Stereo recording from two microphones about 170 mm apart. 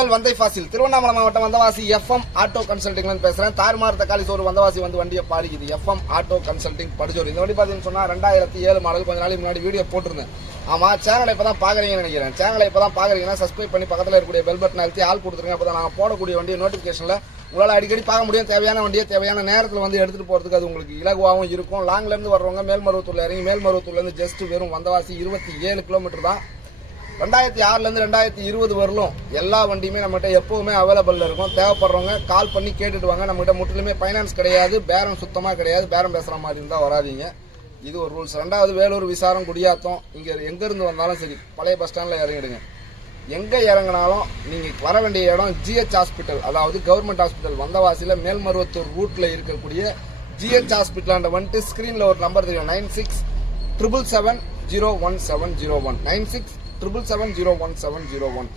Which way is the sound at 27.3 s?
50° right (ahead or behind).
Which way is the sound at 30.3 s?
55° right (ahead or behind).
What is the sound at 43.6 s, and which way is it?
Speech, 25° right (ahead or behind).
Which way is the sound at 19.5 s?
55° right (ahead or behind).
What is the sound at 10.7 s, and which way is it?
Speech, 25° right (ahead or behind).